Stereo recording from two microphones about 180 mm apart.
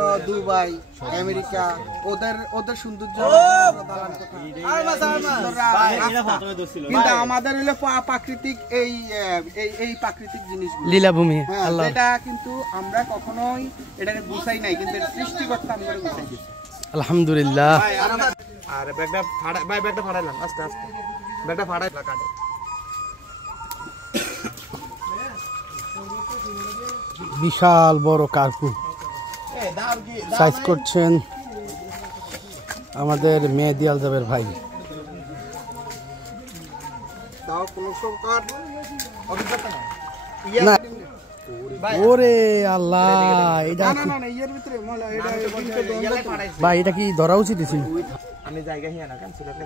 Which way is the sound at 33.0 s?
25° right (ahead or behind).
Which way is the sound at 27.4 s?
20° right (ahead or behind).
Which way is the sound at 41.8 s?
10° right (ahead or behind).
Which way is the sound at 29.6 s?
20° right (ahead or behind).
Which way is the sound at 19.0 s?
5° right (ahead or behind).